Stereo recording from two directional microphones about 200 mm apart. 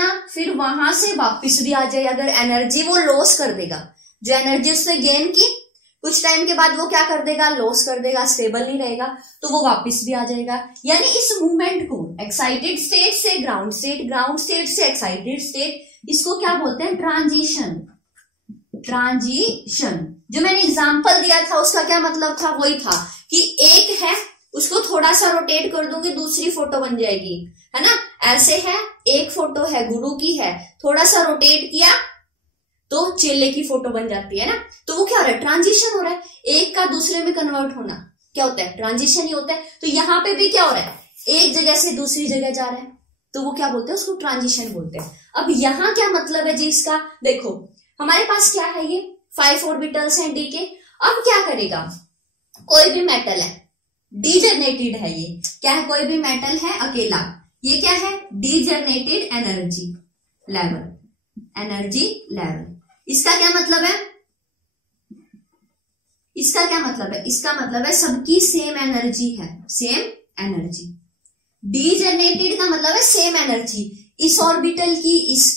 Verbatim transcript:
फिर वहां से वापस भी आ जाए। अगर एनर्जी वो लॉस कर देगा, जो एनर्जी उसने गेन की, कुछ टाइम के बाद वो क्या कर देगा, लॉस कर देगा, स्टेबल नहीं रहेगा, तो वो वापस भी आ जाएगा। यानी इस मूवमेंट को एक्साइटेड स्टेट से ग्राउंड स्टेट, ग्राउंड स्टेट से एक्साइटेड स्टेट, इसको क्या बोलते हैं, ट्रांजिशन। ट्रांजिशन जो मैंने एग्जांपल दिया था उसका क्या मतलब था, वही था कि एक है उसको थोड़ा सा रोटेट कर दूंगी दूसरी फोटो बन जाएगी, है ना। ऐसे है, एक फोटो है गुरु की है, थोड़ा सा रोटेट किया तो चेले की फोटो बन जाती है ना। तो वो क्या हो रहा है, ट्रांजिशन हो रहा है, एक का दूसरे में कन्वर्ट होना क्या होता है, ट्रांजिशन ही होता है। तो यहाँ पे भी क्या हो रहा है, एक जगह से दूसरी जगह जा रहा है, तो वो क्या बोलते हैं, उसको ट्रांजिशन बोलते हैं। अब यहाँ क्या मतलब है जी इसका, देखो हमारे पास क्या है, ये फाइव ऑर्बिटल्स हैं डी के। अब क्या करेगा, कोई भी मेटल है, डीजनरेटेड है, ये क्या है, कोई भी मेटल है अकेला, ये क्या है, degenerated energy level, energy level. इसका क्या मतलब है, इसका क्या मतलब है, इसका मतलब है सबकी सेम एनर्जी है, सेम एनर्जी। डीजनरेटेड का मतलब है सेम एनर्जी, इस ऑर्बिटल की, इसकी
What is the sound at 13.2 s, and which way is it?
A woman's voice, 10° right (ahead or behind).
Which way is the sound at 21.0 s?
10° right (ahead or behind).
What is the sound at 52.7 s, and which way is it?
A woman's voice, 20° right (ahead or behind).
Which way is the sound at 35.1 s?
25° right (ahead or behind).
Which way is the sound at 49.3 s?
25° right (ahead or behind).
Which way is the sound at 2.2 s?
10° right (ahead or behind).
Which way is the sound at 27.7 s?
25° right (ahead or behind).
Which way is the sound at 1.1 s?
Centre (ahead or behind).